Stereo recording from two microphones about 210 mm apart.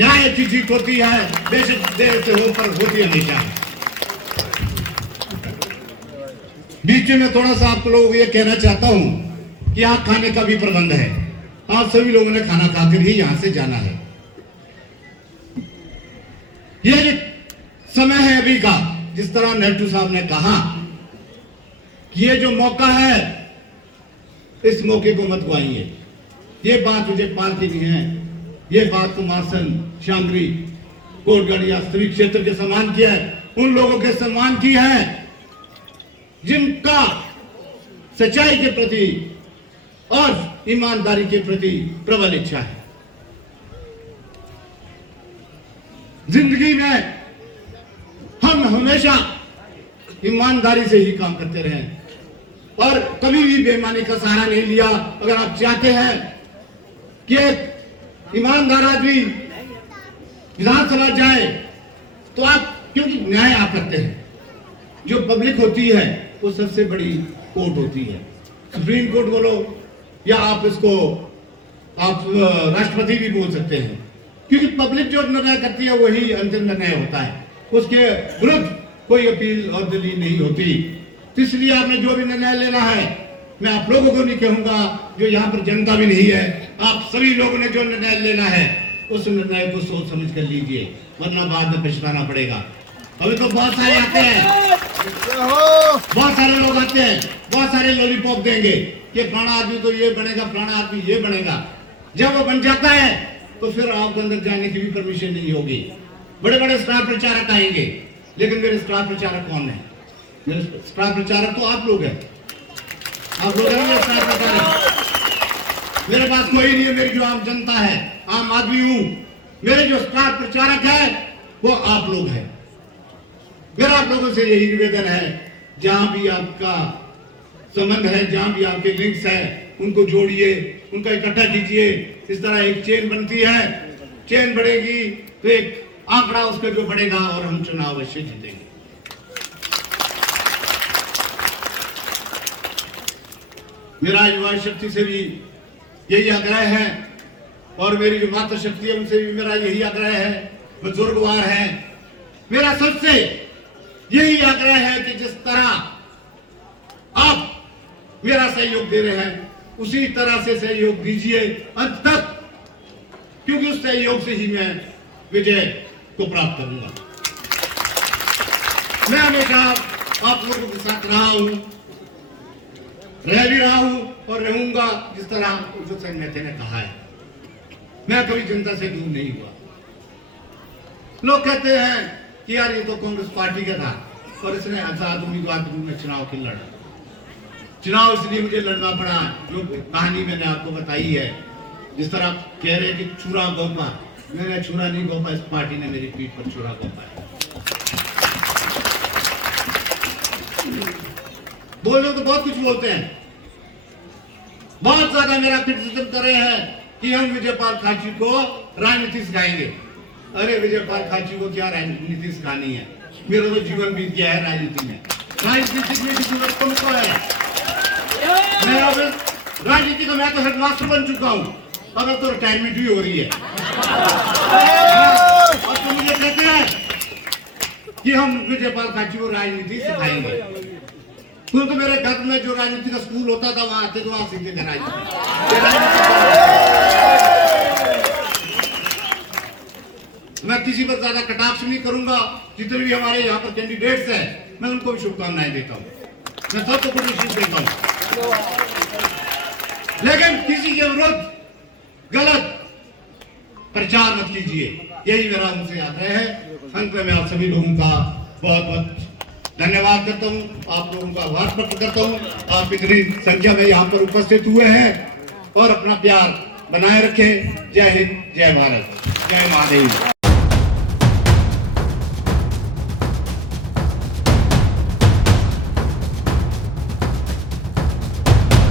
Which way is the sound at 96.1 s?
55° right (ahead or behind).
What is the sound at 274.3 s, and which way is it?
Music, centre (ahead or behind).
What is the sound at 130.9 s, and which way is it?
A man's voice, 55° right (ahead or behind).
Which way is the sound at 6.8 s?
55° right (ahead or behind).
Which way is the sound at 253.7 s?
55° right (ahead or behind).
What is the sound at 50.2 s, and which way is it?
A man's voice, 55° right (ahead or behind).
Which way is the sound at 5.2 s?
35° right (ahead or behind).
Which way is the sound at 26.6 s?
55° right (ahead or behind).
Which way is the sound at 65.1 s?
55° right (ahead or behind).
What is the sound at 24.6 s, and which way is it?
A man's voice, 55° right (ahead or behind).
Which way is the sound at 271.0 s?
Centre (ahead or behind).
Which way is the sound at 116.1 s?
55° right (ahead or behind).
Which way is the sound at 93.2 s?
55° right (ahead or behind).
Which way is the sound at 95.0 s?
25° right (ahead or behind).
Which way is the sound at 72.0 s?
55° right (ahead or behind).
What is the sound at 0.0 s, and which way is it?
A man's voice, 55° right (ahead or behind).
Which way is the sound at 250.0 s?
55° right (ahead or behind).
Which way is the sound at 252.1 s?
55° right (ahead or behind).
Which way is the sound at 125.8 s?
55° right (ahead or behind).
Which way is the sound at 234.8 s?
20° left (ahead or behind).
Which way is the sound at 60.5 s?
55° right (ahead or behind).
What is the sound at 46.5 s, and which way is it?
A man's voice, 55° right (ahead or behind).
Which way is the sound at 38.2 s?
55° right (ahead or behind).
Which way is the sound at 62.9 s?
55° right (ahead or behind).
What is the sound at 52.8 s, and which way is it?
A man's voice, 55° right (ahead or behind).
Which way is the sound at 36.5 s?
55° right (ahead or behind).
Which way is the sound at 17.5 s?
60° right (ahead or behind).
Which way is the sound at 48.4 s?
55° right (ahead or behind).